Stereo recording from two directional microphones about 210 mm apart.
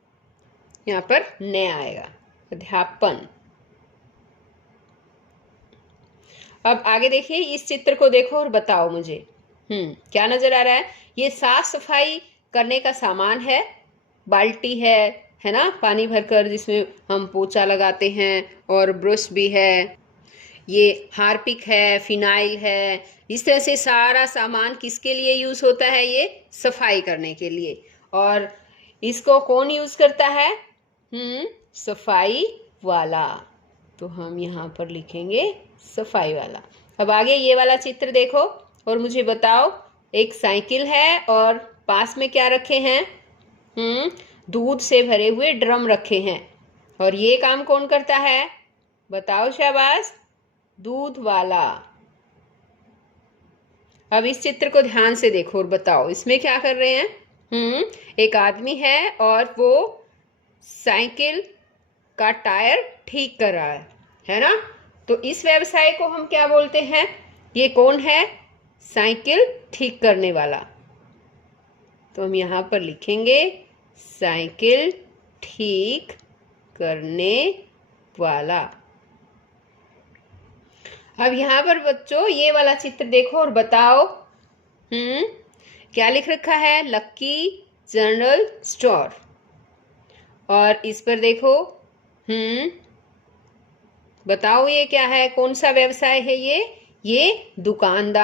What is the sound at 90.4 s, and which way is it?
A woman's voice, 35° left (ahead or behind).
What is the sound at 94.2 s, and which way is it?
A woman's voice, 35° left (ahead or behind).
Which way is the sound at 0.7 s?
40° left (ahead or behind).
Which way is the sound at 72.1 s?
30° left (ahead or behind).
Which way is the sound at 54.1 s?
30° left (ahead or behind).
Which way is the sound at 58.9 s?
35° left (ahead or behind).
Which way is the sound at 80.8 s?
30° left (ahead or behind).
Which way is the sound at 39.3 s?
30° left (ahead or behind).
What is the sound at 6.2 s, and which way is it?
A woman's voice, 30° left (ahead or behind).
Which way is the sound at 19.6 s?
40° left (ahead or behind).